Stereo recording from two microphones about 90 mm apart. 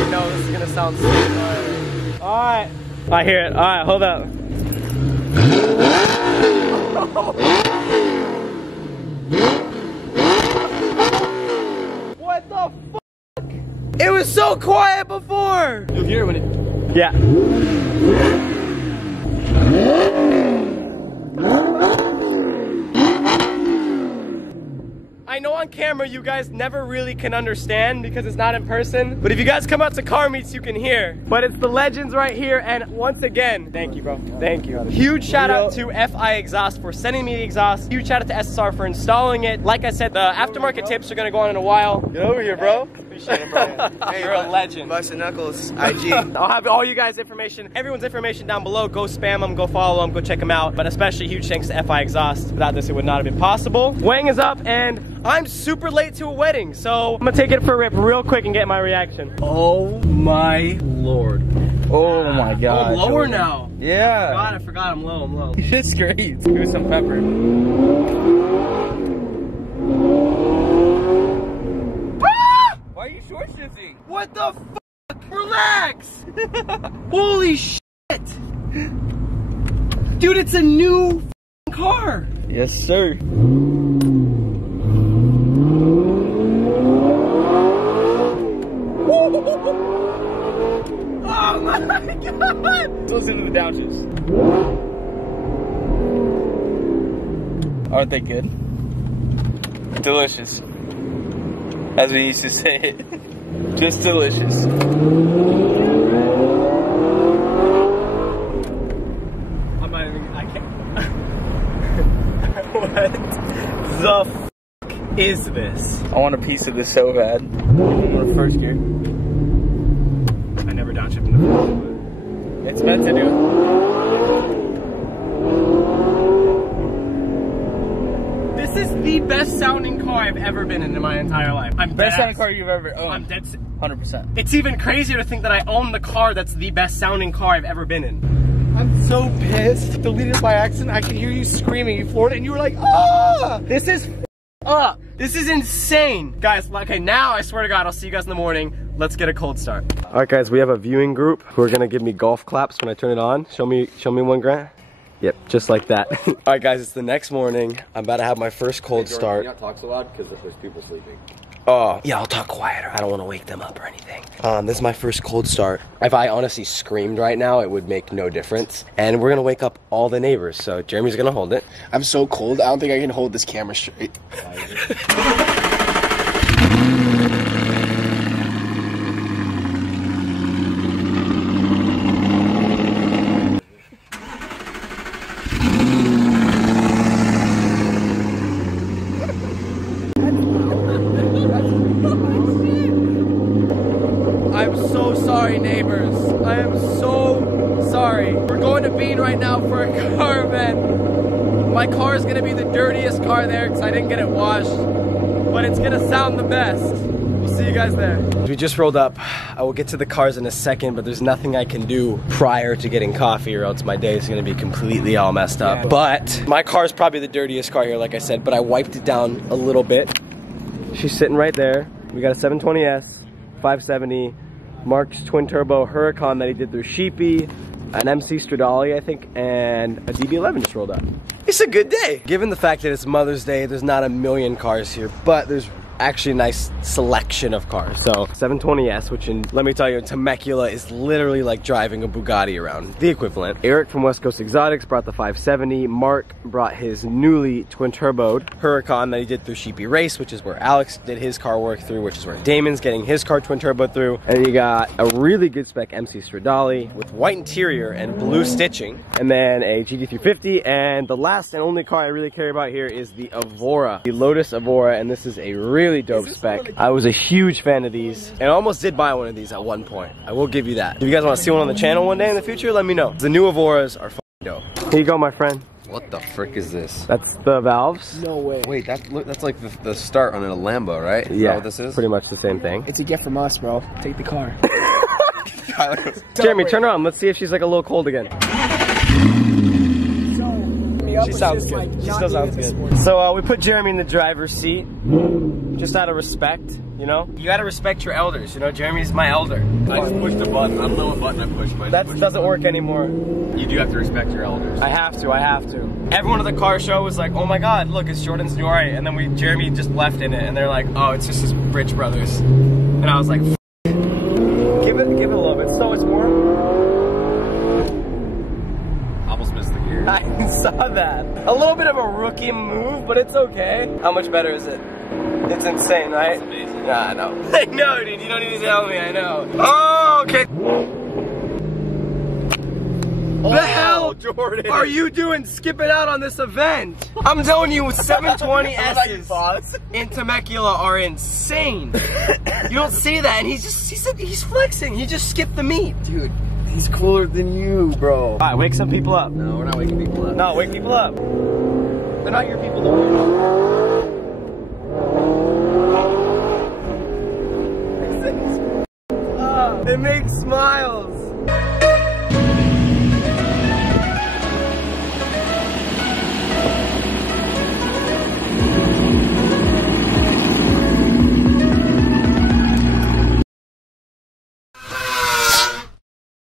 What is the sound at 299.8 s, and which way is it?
Speech, 20° left (ahead or behind).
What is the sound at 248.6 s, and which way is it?
Speech, 5° left (ahead or behind).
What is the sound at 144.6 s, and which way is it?
Speech, 20° right (ahead or behind).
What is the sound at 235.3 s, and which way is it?
Speech, 5° right (ahead or behind).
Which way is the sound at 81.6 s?
20° right (ahead or behind).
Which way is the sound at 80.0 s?
20° right (ahead or behind).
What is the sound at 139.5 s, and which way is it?
Speech, 20° right (ahead or behind).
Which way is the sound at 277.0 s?
20° right (ahead or behind).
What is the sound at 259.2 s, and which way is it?
Speech, 20° right (ahead or behind).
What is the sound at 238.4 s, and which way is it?
Speech, 15° right (ahead or behind).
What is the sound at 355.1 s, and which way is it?
Vehicle, 20° right (ahead or behind).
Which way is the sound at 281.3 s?
25° right (ahead or behind).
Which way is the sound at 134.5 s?
15° right (ahead or behind).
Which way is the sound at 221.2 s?
15° right (ahead or behind).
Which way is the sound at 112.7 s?
20° right (ahead or behind).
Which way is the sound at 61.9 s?
30° right (ahead or behind).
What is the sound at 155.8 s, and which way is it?
Speech, 20° left (ahead or behind).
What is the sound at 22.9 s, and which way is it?
Vehicle, 15° left (ahead or behind).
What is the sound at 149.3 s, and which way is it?
Speech, centre (ahead or behind).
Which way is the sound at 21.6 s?
65° right (ahead or behind).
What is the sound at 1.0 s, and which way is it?
Speech, 10° left (ahead or behind).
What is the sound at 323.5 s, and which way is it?
Speech, 50° right (ahead or behind).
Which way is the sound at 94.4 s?
20° right (ahead or behind).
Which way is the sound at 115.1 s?
20° right (ahead or behind).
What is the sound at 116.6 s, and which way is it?
Speech, 20° right (ahead or behind).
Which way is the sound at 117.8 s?
25° right (ahead or behind).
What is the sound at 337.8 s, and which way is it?
Speech, 10° left (ahead or behind).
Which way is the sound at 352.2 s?
20° right (ahead or behind).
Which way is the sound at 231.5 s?
Centre (ahead or behind).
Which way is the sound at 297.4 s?
5° left (ahead or behind).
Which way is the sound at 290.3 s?
20° right (ahead or behind).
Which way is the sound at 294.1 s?
40° right (ahead or behind).